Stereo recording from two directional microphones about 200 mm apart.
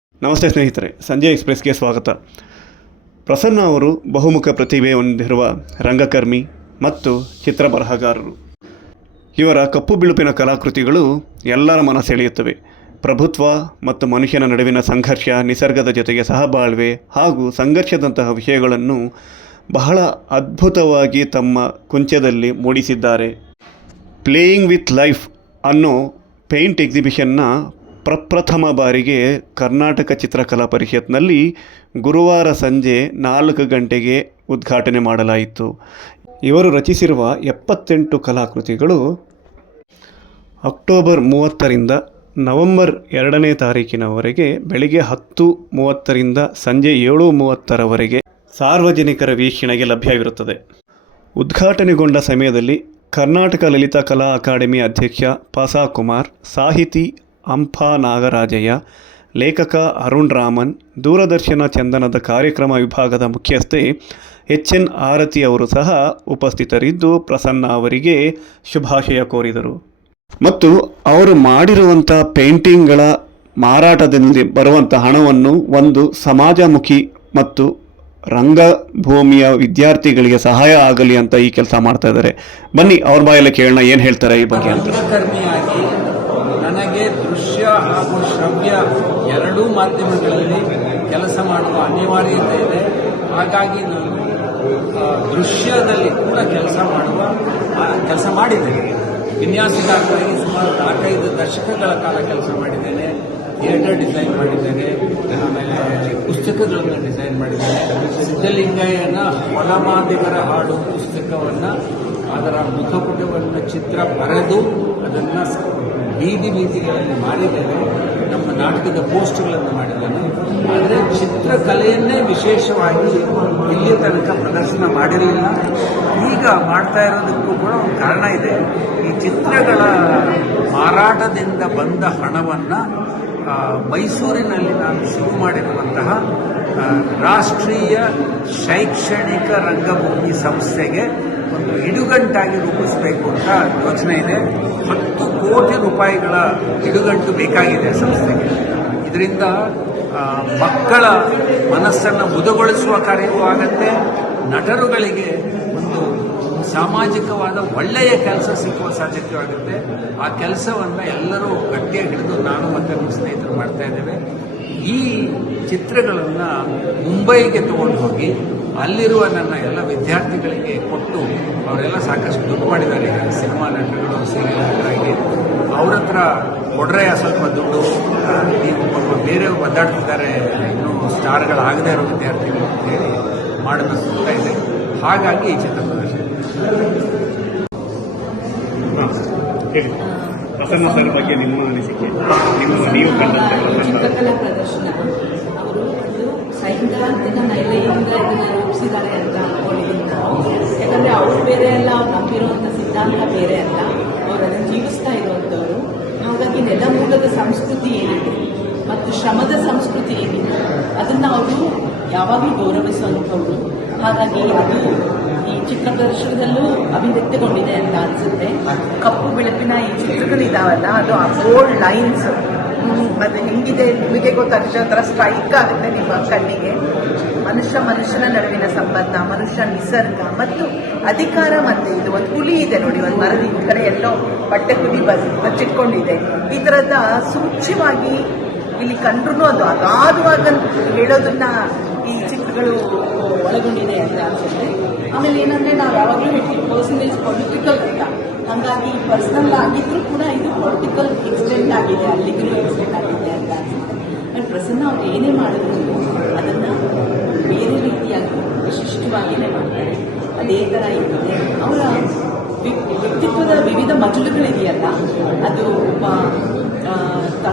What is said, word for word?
ನಮಸ್ತೆ ಸ್ನೇಹಿತರೆ, ಸಂಜೆ ಎಕ್ಸ್ಪ್ರೆಸ್ಗೆ ಸ್ವಾಗತ. ಪ್ರಸನ್ನ ಅವರು ಬಹುಮುಖ ಪ್ರತಿಭೆ ಹೊಂದಿರುವ ರಂಗಕರ್ಮಿ ಮತ್ತು ಚಿತ್ರ ಬರಹಗಾರರು. ಇವರ ಕಪ್ಪು ಬಿಳುಪಿನ ಕಲಾಕೃತಿಗಳು ಎಲ್ಲರ ಮನ ಸೆಳೆಯುತ್ತವೆ. ಪ್ರಭುತ್ವ ಮತ್ತು ಮನುಷ್ಯನ ನಡುವಿನ ಸಂಘರ್ಷ, ನಿಸರ್ಗದ ಜೊತೆಗೆ ಸಹಬಾಳ್ವೆ ಹಾಗೂ ಸಂಘರ್ಷದಂತಹ ವಿಷಯಗಳನ್ನು ಬಹಳ ಅದ್ಭುತವಾಗಿ ತಮ್ಮ ಕುಂಚದಲ್ಲಿ ಮೂಡಿಸಿದ್ದಾರೆ. ಪ್ಲೇಯಿಂಗ್ ವಿತ್ ಲೈಫ್ ಅನ್ನೋ ಪೇಂಟ್ ಎಕ್ಸಿಬಿಷನ್ನ ಪ್ರಪ್ರಥಮ ಬಾರಿಗೆ ಕರ್ನಾಟಕ ಚಿತ್ರಕಲಾ ಪರಿಷತ್ನಲ್ಲಿ ಗುರುವಾರ ಸಂಜೆ ನಾಲ್ಕು ಗಂಟೆಗೆ ಉದ್ಘಾಟನೆ ಮಾಡಲಾಯಿತು. ಇವರು ರಚಿಸಿರುವ ಎಪ್ಪತ್ತೆಂಟು ಕಲಾಕೃತಿಗಳು ಅಕ್ಟೋಬರ್ ಮೂವತ್ತರಿಂದ ನವೆಂಬರ್ ಎರಡನೇ ತಾರೀಕಿನವರೆಗೆ ಬೆಳಿಗ್ಗೆ ಹತ್ತು ಮೂವತ್ತರಿಂದ ಸಂಜೆ ಏಳು ಮೂವತ್ತರವರೆಗೆ ಸಾರ್ವಜನಿಕರ ವೀಕ್ಷಣೆಗೆ ಲಭ್ಯವಿರುತ್ತದೆ. ಉದ್ಘಾಟನೆಗೊಂಡ ಸಮಯದಲ್ಲಿ ಕರ್ನಾಟಕ ಲಲಿತಾ ಕಲಾ ಅಕಾಡೆಮಿ ಅಧ್ಯಕ್ಷ ಪಸಾ ಕುಮಾರ್, ಸಾಹಿತಿ ಅಂಫಾ ನಾಗರಾಜಯ್ಯ, ಲೇಖಕ ಅರುಣ್ ರಾಮನ್, ದೂರದರ್ಶನ ಚಂದನದ ಕಾರ್ಯಕ್ರಮ ವಿಭಾಗದ ಮುಖ್ಯಸ್ಥೆ ಎಚ್ ಎನ್ ಆರತಿ ಅವರು ಸಹ ಉಪಸ್ಥಿತರಿದ್ದು ಪ್ರಸನ್ನ ಅವರಿಗೆ ಶುಭಾಶಯ ಕೋರಿದರು. ಮತ್ತು ಅವರು ಮಾಡಿರುವಂಥ ಪೇಂಟಿಂಗ್ಗಳ ಮಾರಾಟದಲ್ಲಿ ಬರುವಂಥ ಹಣವನ್ನು ಒಂದು ಸಮಾಜಮುಖಿ ಮತ್ತು ರಂಗಭೂಮಿಯ ವಿದ್ಯಾರ್ಥಿಗಳಿಗೆ ಸಹಾಯ ಆಗಲಿ ಅಂತ ಈ ಕೆಲಸ ಮಾಡ್ತಾ ಇದ್ದಾರೆ. ಬನ್ನಿ ಅವ್ರ ಬಾಯಲ್ಲಿ ಕೇಳೋಣ ಏನು ಹೇಳ್ತಾರೆ ಈ ಬಗ್ಗೆ ಅಂತ. ನನಗೆ ದೃಶ್ಯ ಹಾಗೂ ಶ್ರವ್ಯ ಎರಡೂ ಮಾಧ್ಯಮಗಳಲ್ಲಿ ಕೆಲಸ ಮಾಡುವ ಅನಿವಾರ್ಯತೆ ಇದೆ. ಹಾಗಾಗಿ ನಾನು ದೃಶ್ಯದಲ್ಲಿ ಕೂಡ ಕೆಲಸ ಮಾಡುವ ಕೆಲಸ ಮಾಡಿದ್ದೇನೆ. ವಿನ್ಯಾಸಕಾರರಾಗಿ ಸುಮಾರು ನಾಲ್ಕೈದು ದಶಕಗಳ ಕಾಲ ಕೆಲಸ ಮಾಡಿದ್ದೇನೆ. ಥಿಯೇಟರ್ ಡಿಸೈನ್ ಮಾಡಿದ್ದೇನೆ, ಆಮೇಲೆ ಪುಸ್ತಕಗಳನ್ನು ಡಿಸೈನ್ ಮಾಡಿದ್ದೇನೆ. ಸಿದ್ಧಲಿಂಗಯ್ಯನ ಹೊಲಮಾದಿಗರ ಹಾಡು ಪುಸ್ತಕವನ್ನು ಅದರ ಮುಖಪುಟವನ್ನು ಚಿತ್ರ ಬರೆದು ಅದನ್ನು ಬೀದಿ ಬೀದಿಗಳಲ್ಲಿ ಮಾಡಿದ್ದೇನೆ. ನಮ್ಮ ನಾಟಕದ ಪೋಸ್ಟ್ಗಳನ್ನು ಮಾಡಿದ್ದೇನೆ. ಆದರೆ ಚಿತ್ರಕಲೆಯನ್ನೇ ವಿಶೇಷವಾಗಿ ಇಲ್ಲಿಯ ತನಕ ಪ್ರದರ್ಶನ ಮಾಡಿರಲಿಲ್ಲ. ಈಗ ಮಾಡ್ತಾ ಇರೋದಕ್ಕೂ ಕೂಡ ಒಂದು ಕಾರಣ ಇದೆ. ಈ ಚಿತ್ರಗಳ ಮಾರಾಟದಿಂದ ಬಂದ ಹಣವನ್ನು ಮೈಸೂರಿನಲ್ಲಿ ನಾನು ಶುರು ಮಾಡಿರುವಂತಹ ರಾಷ್ಟ್ರೀಯ ಶೈಕ್ಷಣಿಕ ರಂಗಭೂಮಿ ಸಂಸ್ಥೆಗೆ ಒಂದು ಇಡುಗಂಟಾಗಿ ರೂಪಿಸಬೇಕು ಅಂತ ಯೋಚನೆ ಇದೆ. ಹತ್ತು ಕೋಟಿ ರೂಪಾಯಿಗಳ ಇಡುಗಂಟು ಬೇಕಾಗಿದೆ ಸಂಸ್ಥೆಗೆ. ಇದರಿಂದ ಮಕ್ಕಳ ಮನಸ್ಸನ್ನು ಮುದಗೊಳಿಸುವ ಕಾರ್ಯವೂ ಆಗತ್ತೆ, ನಟರುಗಳಿಗೆ ಒಂದು ಸಾಮಾಜಿಕವಾದ ಒಳ್ಳೆಯ ಕೆಲಸ ಸಿಕ್ಕುವ ಸಾಧ್ಯತೆ ಆಗುತ್ತೆ. ಆ ಕೆಲಸವನ್ನು ಎಲ್ಲರೂ ಗಟ್ಟಿಯಾಗಿ ಹಿಡಿದು ನಾನು ಮತ್ತು ನನ್ನ ಸ್ನೇಹಿತರು ಮಾಡ್ತಾ ಇದ್ದೇವೆ. ಈ ಚಿತ್ರಗಳನ್ನು ಮುಂಬೈಗೆ ತಗೊಂಡು ಹೋಗಿ ಅಲ್ಲಿರುವ ನನ್ನ ಎಲ್ಲ ವಿದ್ಯಾರ್ಥಿಗಳಿಗೆ ಕೊಟ್ಟು ಅವರೆಲ್ಲ ಸಾಕಷ್ಟು ದುಡ್ಡು ಮಾಡಿದ್ದಾರೆ. ಸಿನಿಮಾ ನಟರುಗಳು, ಸೀರಿಯಲ್ ನಟರಾಗಿ ಅವ್ರ ಹತ್ರ ಕೊಡ್ರೆ ಸ್ವಲ್ಪ ದುಡ್ಡು, ನೀವು ಬೇರೆಯವರು ಒದ್ದಾಡ್ತಿದ್ದಾರೆ ಇನ್ನೂ ಸ್ಟಾರ್ಗಳಾಗದೇ ಇರೋ ವಿದ್ಯಾರ್ಥಿಗಳು ಹೇಳಿ ಮಾಡಲು ಸಿಗ್ತಾ ಇದೆ. ಹಾಗಾಗಿ ಈ ಚಿತ್ರ ಪ್ರದರ್ಶನ. ಪ್ರಸನ್ನ ಸರ್ ಬಗ್ಗೆ ನಿಮ್ಮ ಅನಿಸಿಕೆ, ನಿಮ್ಮ ನೀವು ಕಂಡಂತೆ ಚಿತ್ರಕಲಾ ಪ್ರದರ್ಶನ ಅವರು ಸೈದ್ಧಾಂತಿಕ ನೈಲೆಯಿಂದ ಇದನ್ನು ರೂಪಿಸಿದ್ದಾರೆ ಅಂತ ಅನ್ಕೊಂಡಿದ್ದೀನಿ ನಾವು. ಯಾಕಂದರೆ ಅವರು ಬೇರೆ ಅಲ್ಲ, ಅವ್ರು ನಂಬಿರುವಂಥ ಸಿದ್ಧಾಂತ ಬೇರೆ ಅಲ್ಲ, ಅವರು ಅದನ್ನು ಜೀವಿಸ್ತಾ ಇರುವಂಥವ್ರು. ಹಾಗಾಗಿ ನೆಲಮೂಲದ ಸಂಸ್ಕೃತಿ ಏನಿದೆ ಮತ್ತು ಶ್ರಮದ ಸಂಸ್ಕೃತಿ ಏನಿದೆ ಅದನ್ನು ಅವರು ಯಾವಾಗಲೂ ಗೌರವಿಸುವಂಥವ್ರು. ಹಾಗಾಗಿ ಅದು ಈ ಚಿತ್ರ ಪ್ರದರ್ಶನದಲ್ಲೂ ಅಭಿವ್ಯಕ್ತಗೊಂಡಿದೆ ಅಂತ ಅನಿಸುತ್ತೆ. ಕಪ್ಪು ಬೆಳಪಿನ ಈ ಚಿತ್ರಗಳಿದಾವಲ್ಲ, ಅದು ಆ ಬೋಲ್ಡ್ ಲೈನ್ಸ್ ಮತ್ತೆ ಹೆಂಗಿದೆ ನಿಮಗೆ ಗೊತ್ತಾಗುತ್ತೆ, ಒಂಥರ ಸ್ಟ್ರೈಕ್ ಆಗುತ್ತೆ ನಿಮ್ಮ ಕಣ್ಣಿಗೆ. ಮನುಷ್ಯ ಮನುಷ್ಯನ ನಡುವಿನ ಸಂಬಂಧ, ಮನುಷ್ಯ ನಿಸರ್ಗ ಮತ್ತು ಅಧಿಕಾರ. ಮತ್ತೆ ಇದು ಒಂದು ಹುಲಿ ಇದೆ ನೋಡಿ, ಒಂದು ಮರದ ಈ ಕಡೆ ಎಲ್ಲೋ ಬಟ್ಟೆ ಹುಲಿ ಬಚ್ಚಿಟ್ಕೊಂಡಿದೆ. ಈ ಥರದ ಸೂಕ್ಷ್ಮವಾಗಿ ಇಲ್ಲಿ ಕಂಡ್ರೂ ಅದು ಅಗಾಧವಾಗ ಹೇಳೋದನ್ನ ಈ ಚಿತ್ರಗಳು ಒಳಗೊಂಡಿದೆ ಅಂತ ಅನ್ಸುತ್ತೆ. ಆಮೇಲೆ ಏನಂದ್ರೆ ನಾವು ಯಾವಾಗಲೂ ಹೇಳ್ತೀವಿ ಪರ್ಸನಲ್ ಇಸ್ ಪೊಲಿಟಿಕಲ್ ಅಂತ. ಹಾಗಾಗಿ ಪರ್ಸನಲ್ ಆಗಿದ್ರು ಕೂಡ ಇದು ಪೊಲಿಟಿಕಲ್ ಎಕ್ಸ್ಟೆಂಡ್ ಆಗಿದೆ, ಅಲ್ಲಿಗೂ ಎಕ್ಸ್ಟೆಂಡ್ ಆಗಿದೆ ಅಂತ ಅನ್ಸುತ್ತೆ. ಬಟ್ ಪ್ರಸನ್ನ ಅವ್ರು ಏನೇ ಮಾಡಿದ್ರು ಅದನ್ನ ಬೇರೆ ರೀತಿಯಾಗಿ ವಿಶಿಷ್ಟವಾಗಿಯೇ ಮಾಡ್ತಾರೆ. ಅದೇ ಥರ ಇರುತ್ತೆ ಅವರ ವ್ಯಕ್ತಿತ್ವದ ವಿವಿಧ ಮಜಲುಗಳಿದೆಯಲ್ಲ, ಅದು ಒಬ್ಬ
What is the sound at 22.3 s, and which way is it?
Speech, 40° right (ahead or behind).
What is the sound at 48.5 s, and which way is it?
Speech, 30° right (ahead or behind).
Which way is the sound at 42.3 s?
40° right (ahead or behind).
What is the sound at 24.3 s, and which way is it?
Speech, 45° right (ahead or behind).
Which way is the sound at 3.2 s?
40° right (ahead or behind).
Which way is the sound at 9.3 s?
45° right (ahead or behind).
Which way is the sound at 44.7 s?
45° right (ahead or behind).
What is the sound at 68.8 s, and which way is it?
Speech, 30° right (ahead or behind).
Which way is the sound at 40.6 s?
45° right (ahead or behind).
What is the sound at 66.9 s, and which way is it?
Speech, 40° right (ahead or behind).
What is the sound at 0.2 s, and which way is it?
Speech, 40° right (ahead or behind).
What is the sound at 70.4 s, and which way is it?
A man's voice, 40° right (ahead or behind).